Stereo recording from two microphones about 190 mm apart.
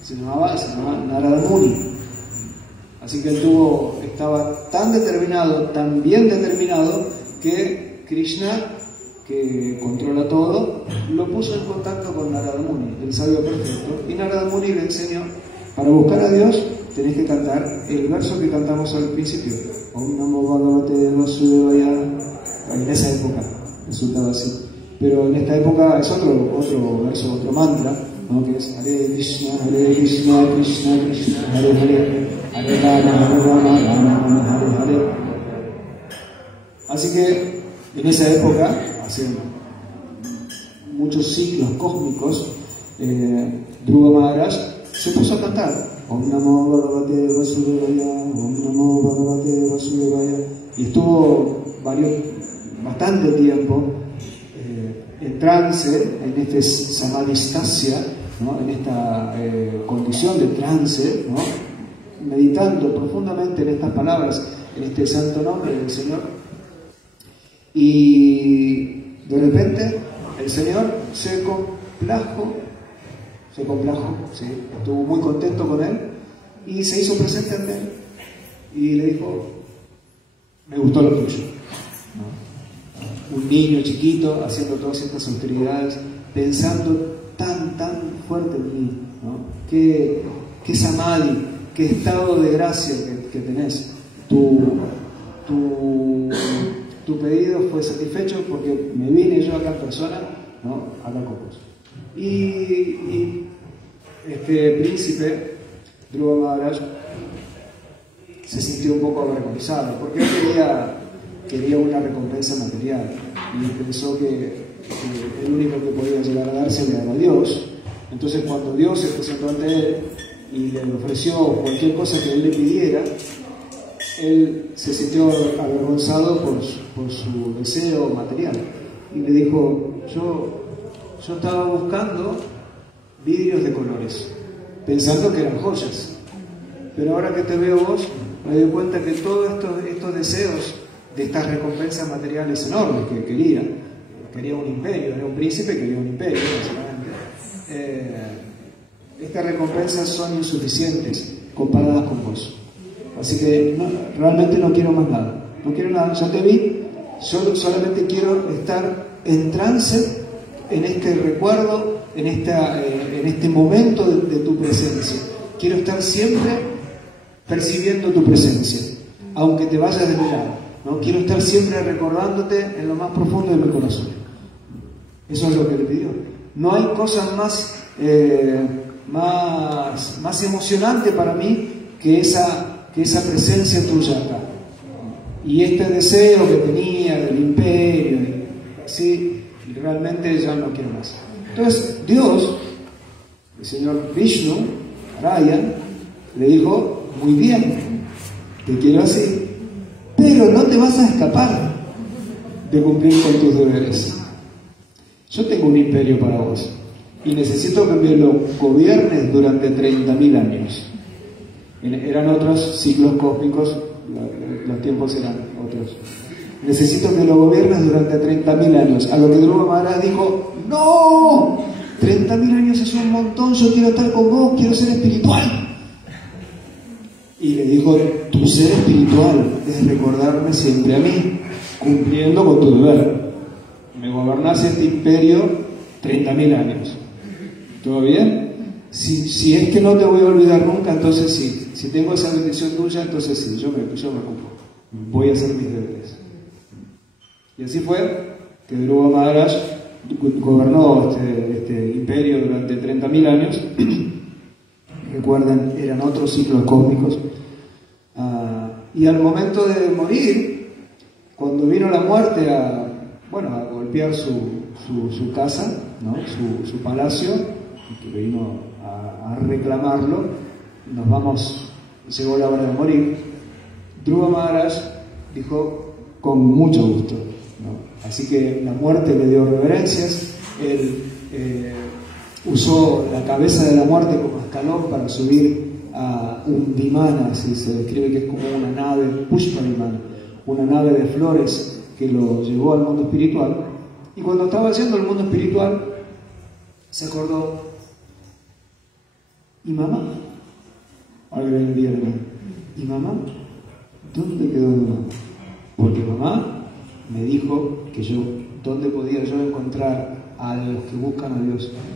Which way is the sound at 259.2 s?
25° right (ahead or behind).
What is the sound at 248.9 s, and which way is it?
A man's voice, 25° right (ahead or behind).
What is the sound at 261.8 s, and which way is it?
A man's voice, 25° right (ahead or behind).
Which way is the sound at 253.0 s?
25° right (ahead or behind).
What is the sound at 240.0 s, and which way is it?
A man's voice, 25° right (ahead or behind).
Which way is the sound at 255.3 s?
25° right (ahead or behind).